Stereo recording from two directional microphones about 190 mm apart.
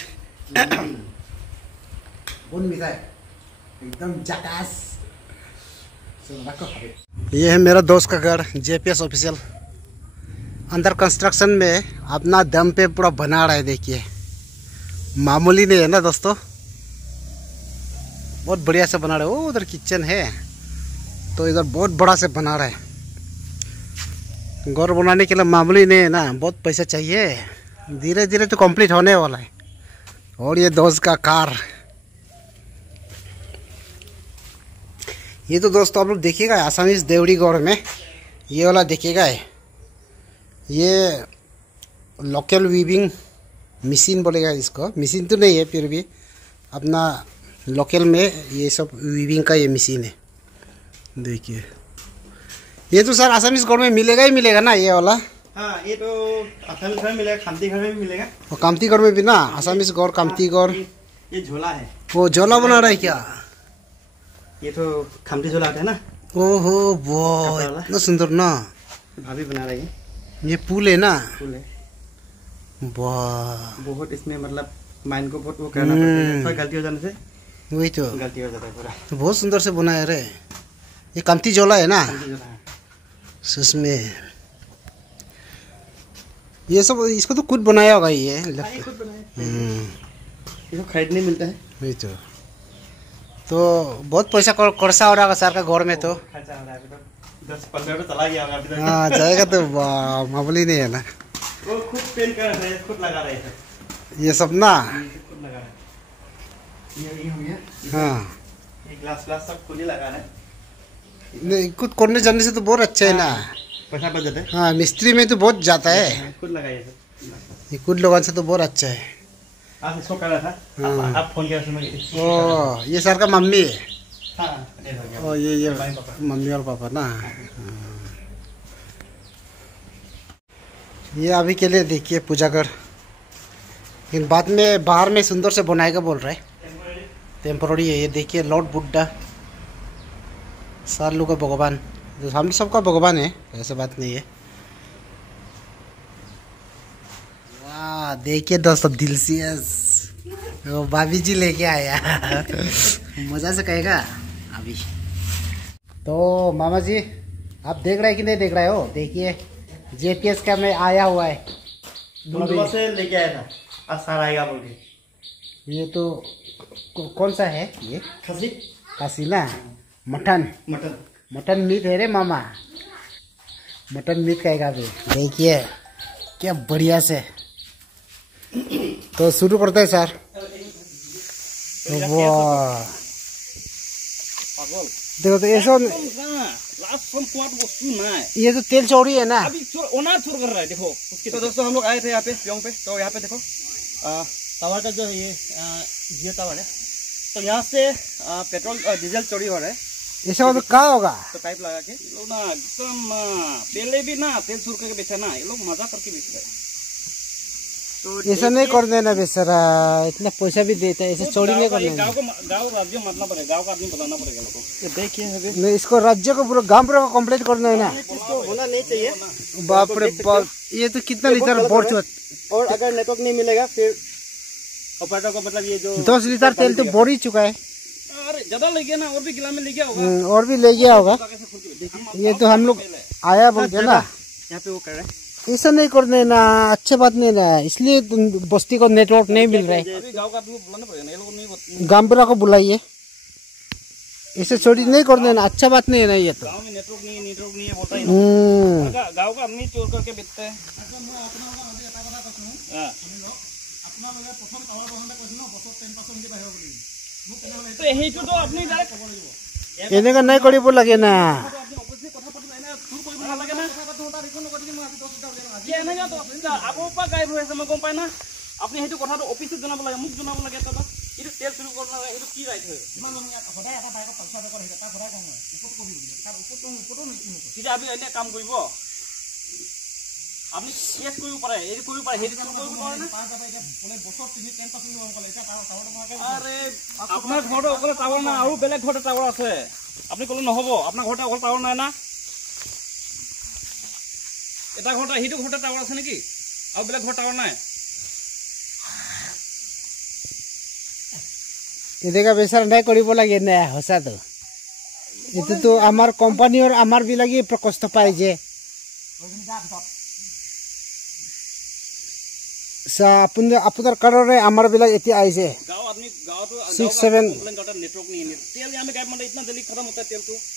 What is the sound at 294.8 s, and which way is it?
Speech, 55° right (ahead or behind).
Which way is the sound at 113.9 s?
55° left (ahead or behind).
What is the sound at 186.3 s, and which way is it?
Speech, 40° right (ahead or behind).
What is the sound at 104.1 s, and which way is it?
Speech, 15° left (ahead or behind).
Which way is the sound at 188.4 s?
10° left (ahead or behind).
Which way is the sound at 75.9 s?
5° right (ahead or behind).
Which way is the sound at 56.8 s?
5° right (ahead or behind).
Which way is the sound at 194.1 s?
20° right (ahead or behind).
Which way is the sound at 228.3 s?
65° left (ahead or behind).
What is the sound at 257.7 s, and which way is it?
Speech, 40° right (ahead or behind).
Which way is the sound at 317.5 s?
55° right (ahead or behind).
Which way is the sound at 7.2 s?
15° left (ahead or behind).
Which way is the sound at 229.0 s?
65° left (ahead or behind).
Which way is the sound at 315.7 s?
60° right (ahead or behind).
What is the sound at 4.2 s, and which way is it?
Speech, 20° left (ahead or behind).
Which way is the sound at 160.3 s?
10° left (ahead or behind).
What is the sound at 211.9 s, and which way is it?
Speech, 45° right (ahead or behind).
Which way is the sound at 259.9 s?
Centre (ahead or behind).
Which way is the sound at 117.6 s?
10° left (ahead or behind).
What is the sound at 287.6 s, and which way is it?
Speech, 60° left (ahead or behind).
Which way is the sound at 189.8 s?
45° right (ahead or behind).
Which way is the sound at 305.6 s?
35° left (ahead or behind).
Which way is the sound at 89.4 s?
Centre (ahead or behind).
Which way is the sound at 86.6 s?
15° left (ahead or behind).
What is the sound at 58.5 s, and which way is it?
Speech, 15° left (ahead or behind).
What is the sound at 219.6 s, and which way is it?
Speech, centre (ahead or behind).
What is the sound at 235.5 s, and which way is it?
Speech, 15° left (ahead or behind).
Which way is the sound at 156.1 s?
20° left (ahead or behind).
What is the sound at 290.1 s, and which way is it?
Speech, 40° left (ahead or behind).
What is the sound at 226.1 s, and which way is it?
Speech, 5° left (ahead or behind).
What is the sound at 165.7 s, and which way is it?
Speech, 10° right (ahead or behind).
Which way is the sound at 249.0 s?
65° left (ahead or behind).